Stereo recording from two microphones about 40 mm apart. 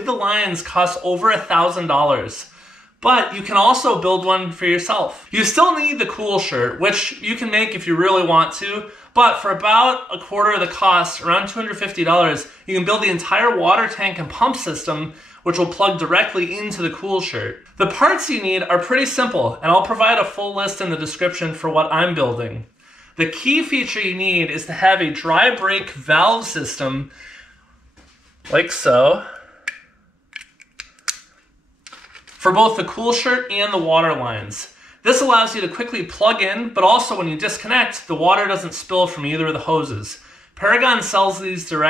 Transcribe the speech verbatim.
The Lions cost over a thousand dollars. But you can also build one for yourself. You still need the cool shirt, which you can make if you really want to, but for about a quarter of the cost, around two hundred fifty dollars, you can build the entire water tank and pump system, which will plug directly into the cool shirt. The parts you need are pretty simple, and I'll provide a full list in the description for what I'm building. The key feature you need is to have a dry brake valve system, like so, for both the cool shirt and the water lines. This allows you to quickly plug in, but also when you disconnect, the water doesn't spill from either of the hoses. Paragon sells these direct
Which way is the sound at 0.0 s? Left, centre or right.
Centre.